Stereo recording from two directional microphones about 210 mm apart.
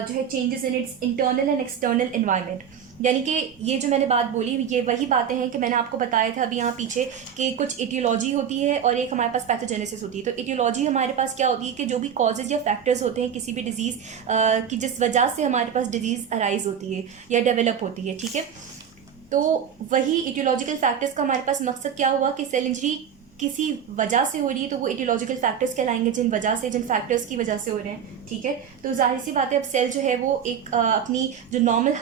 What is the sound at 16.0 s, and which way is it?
A woman's voice, 35° right (ahead or behind).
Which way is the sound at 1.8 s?
40° right (ahead or behind).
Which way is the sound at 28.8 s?
40° right (ahead or behind).